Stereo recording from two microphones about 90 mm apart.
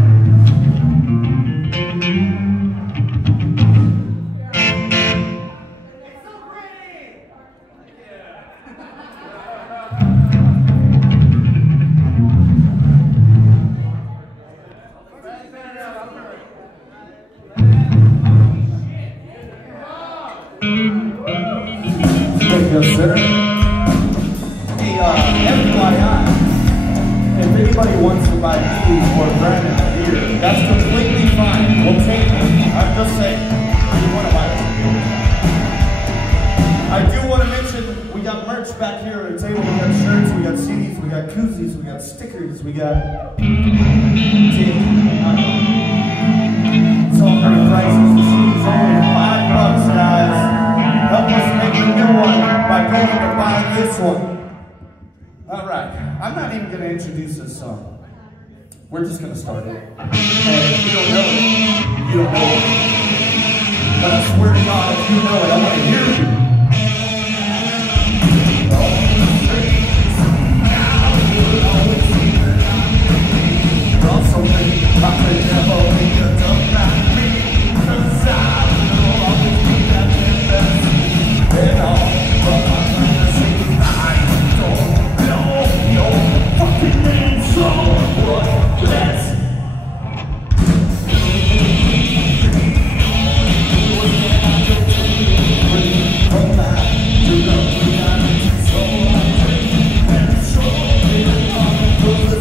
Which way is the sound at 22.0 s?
20° left (ahead or behind).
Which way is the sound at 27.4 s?
15° left (ahead or behind).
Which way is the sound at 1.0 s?
25° left (ahead or behind).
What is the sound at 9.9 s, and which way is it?
Music, 25° left (ahead or behind).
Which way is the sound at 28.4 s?
20° left (ahead or behind).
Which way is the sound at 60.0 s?
25° left (ahead or behind).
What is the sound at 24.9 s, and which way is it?
Music, 20° left (ahead or behind).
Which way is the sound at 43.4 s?
15° left (ahead or behind).